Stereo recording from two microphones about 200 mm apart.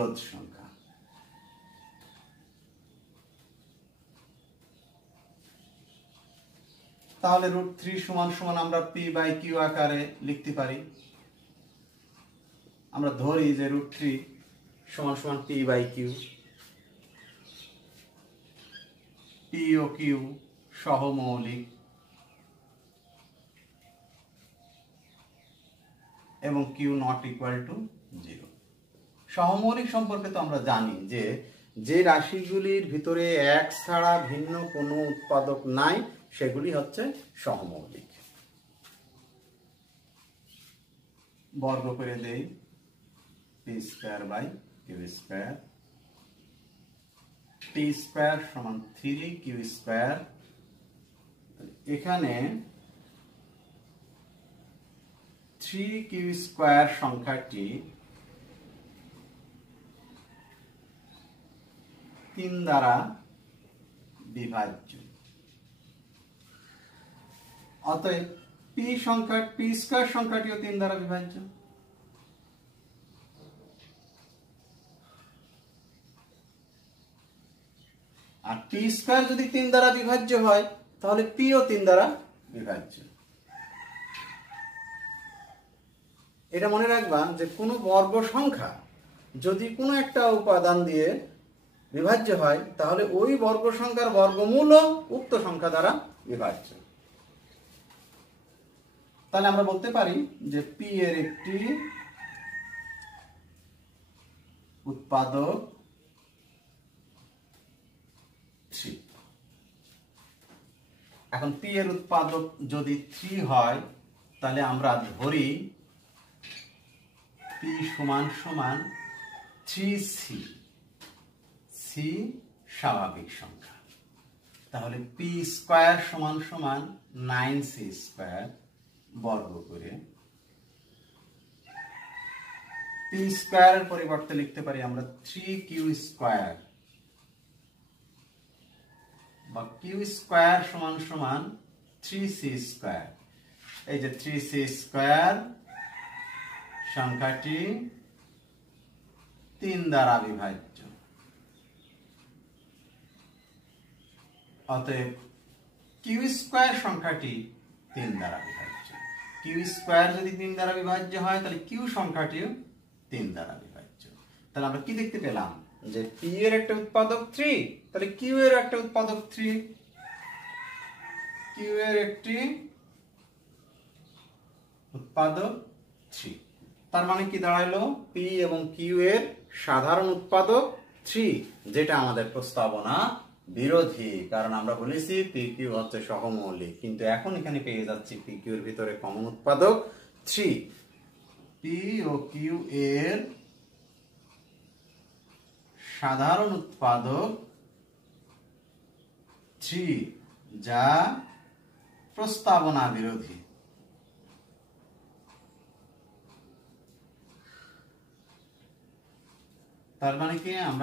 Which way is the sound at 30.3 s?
10° right (ahead or behind).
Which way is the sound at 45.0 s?
10° right (ahead or behind).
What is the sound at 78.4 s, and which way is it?
Speech, 10° right (ahead or behind).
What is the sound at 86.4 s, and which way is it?
Speech, 10° right (ahead or behind).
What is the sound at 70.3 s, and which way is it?
Speech, 10° right (ahead or behind).